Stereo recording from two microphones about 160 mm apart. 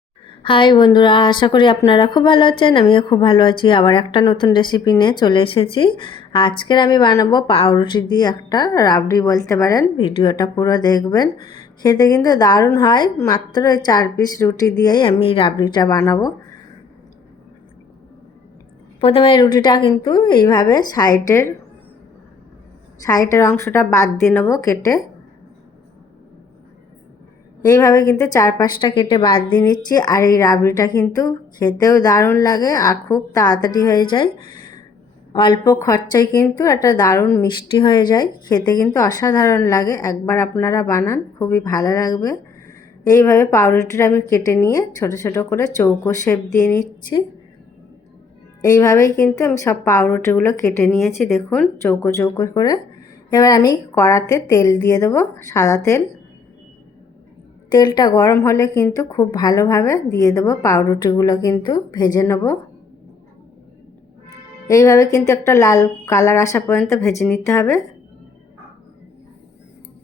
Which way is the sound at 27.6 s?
25° left (ahead or behind).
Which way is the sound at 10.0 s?
35° left (ahead or behind).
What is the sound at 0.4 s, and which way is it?
A woman's voice, 30° left (ahead or behind).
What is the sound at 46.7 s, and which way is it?
A woman's voice, 25° left (ahead or behind).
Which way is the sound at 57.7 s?
25° left (ahead or behind).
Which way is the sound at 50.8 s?
Centre (ahead or behind).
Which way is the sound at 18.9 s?
35° left (ahead or behind).